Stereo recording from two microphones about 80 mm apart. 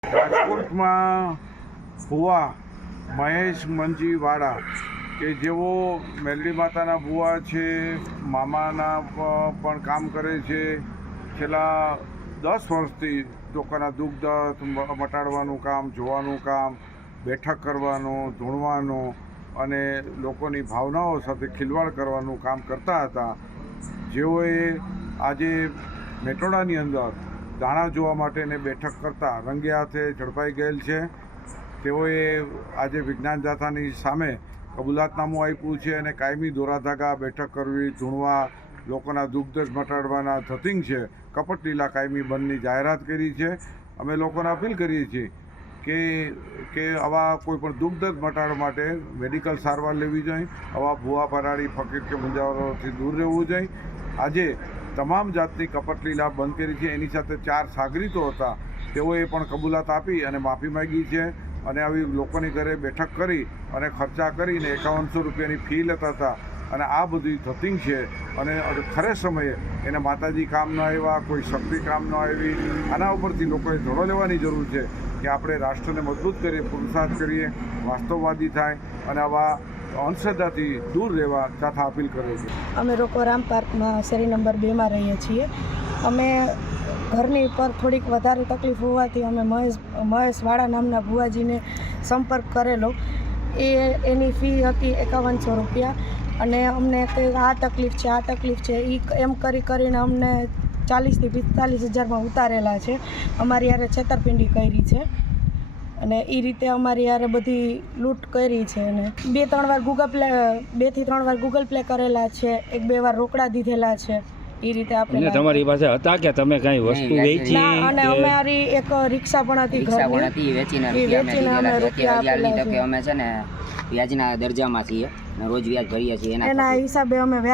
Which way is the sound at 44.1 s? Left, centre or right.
Left.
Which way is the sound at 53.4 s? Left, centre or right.
Left.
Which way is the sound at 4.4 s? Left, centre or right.
Centre.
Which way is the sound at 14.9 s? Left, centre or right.
Left.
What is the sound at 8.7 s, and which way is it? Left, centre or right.
Mantra, left.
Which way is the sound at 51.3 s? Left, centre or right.
Left.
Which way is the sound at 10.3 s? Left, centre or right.
Left.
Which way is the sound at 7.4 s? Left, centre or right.
Left.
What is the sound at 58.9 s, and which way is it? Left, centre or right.
Speech, centre.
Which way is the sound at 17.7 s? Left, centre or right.
Centre.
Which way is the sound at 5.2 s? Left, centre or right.
Centre.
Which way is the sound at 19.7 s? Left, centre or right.
Left.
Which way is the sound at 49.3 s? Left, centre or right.
Left.